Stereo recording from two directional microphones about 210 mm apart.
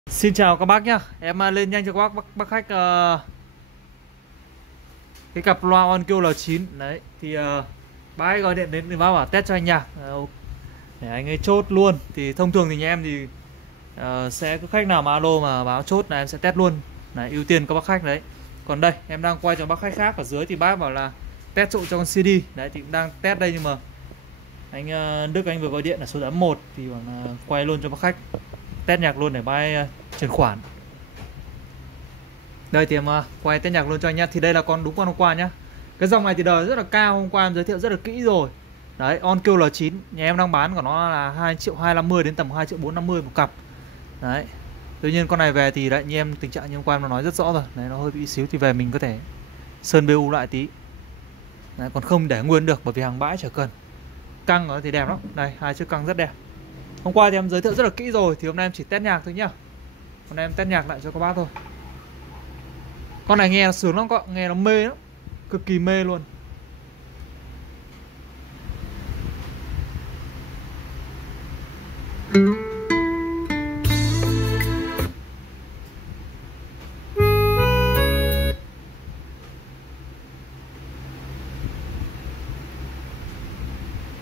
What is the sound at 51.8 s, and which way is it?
Speech, 50° right (ahead or behind).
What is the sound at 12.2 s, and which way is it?
Speech, 55° right (ahead or behind).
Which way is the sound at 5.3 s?
55° right (ahead or behind).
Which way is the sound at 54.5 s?
50° right (ahead or behind).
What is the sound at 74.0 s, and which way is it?
Music, 10° right (ahead or behind).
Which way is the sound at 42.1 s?
55° right (ahead or behind).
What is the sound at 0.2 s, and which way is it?
Speech, 40° right (ahead or behind).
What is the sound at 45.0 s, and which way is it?
Speech, 55° right (ahead or behind).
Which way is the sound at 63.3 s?
50° right (ahead or behind).